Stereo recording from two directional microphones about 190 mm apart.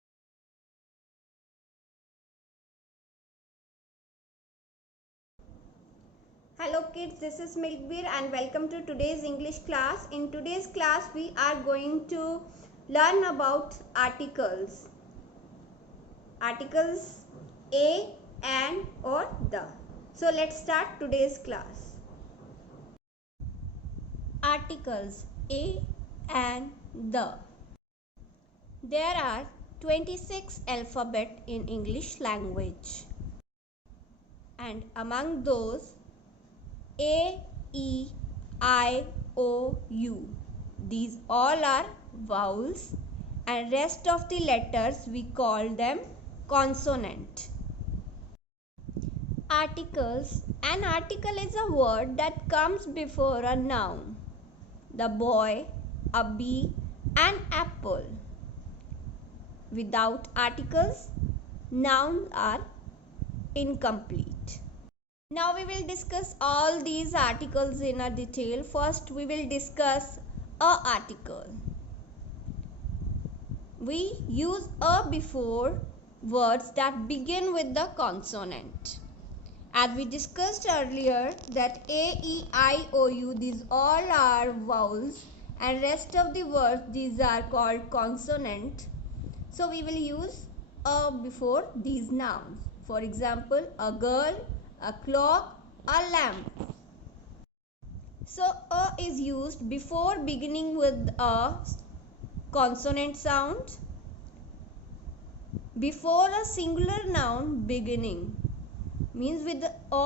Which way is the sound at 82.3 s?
40° left (ahead or behind).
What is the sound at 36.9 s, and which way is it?
A woman's voice, 5° left (ahead or behind).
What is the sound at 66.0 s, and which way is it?
A woman's voice, 5° left (ahead or behind).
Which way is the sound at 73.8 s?
5° left (ahead or behind).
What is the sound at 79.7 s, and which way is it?
A woman's voice, 10° left (ahead or behind).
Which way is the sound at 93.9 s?
20° left (ahead or behind).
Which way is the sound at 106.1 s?
10° left (ahead or behind).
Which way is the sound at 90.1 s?
45° left (ahead or behind).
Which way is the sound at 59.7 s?
10° left (ahead or behind).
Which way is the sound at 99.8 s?
30° left (ahead or behind).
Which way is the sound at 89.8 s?
20° left (ahead or behind).